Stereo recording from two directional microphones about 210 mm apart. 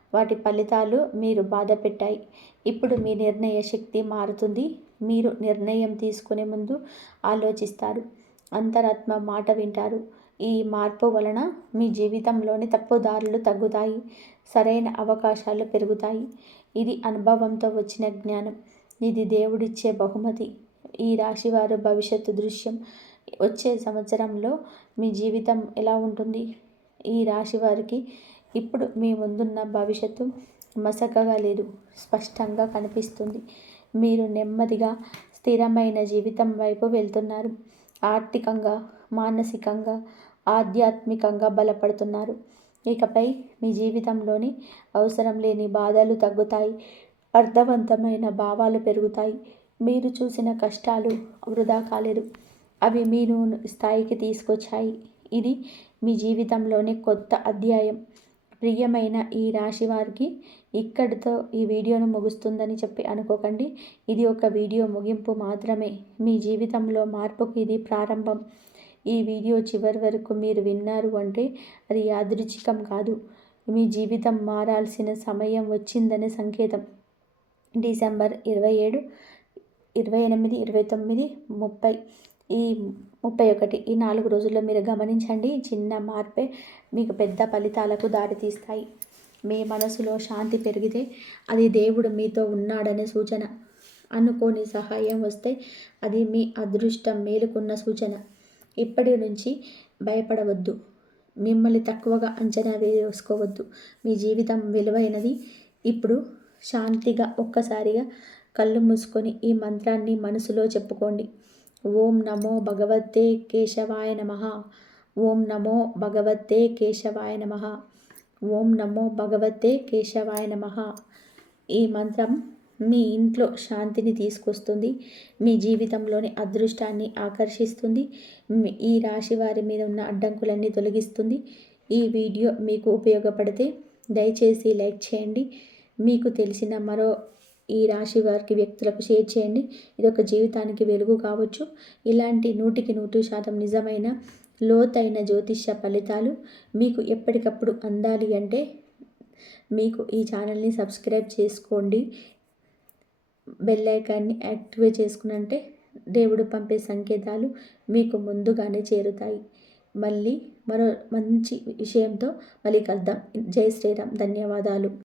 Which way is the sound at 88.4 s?
10° right (ahead or behind).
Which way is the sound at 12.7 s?
60° right (ahead or behind).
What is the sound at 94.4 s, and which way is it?
A woman's voice, 20° right (ahead or behind).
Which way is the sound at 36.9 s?
10° right (ahead or behind).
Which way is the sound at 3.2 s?
65° right (ahead or behind).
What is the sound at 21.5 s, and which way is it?
A woman's voice, 70° right (ahead or behind).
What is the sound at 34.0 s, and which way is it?
A woman's voice, 10° right (ahead or behind).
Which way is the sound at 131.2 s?
25° right (ahead or behind).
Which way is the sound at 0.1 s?
60° right (ahead or behind).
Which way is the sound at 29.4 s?
60° right (ahead or behind).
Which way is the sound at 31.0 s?
60° right (ahead or behind).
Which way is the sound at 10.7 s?
60° right (ahead or behind).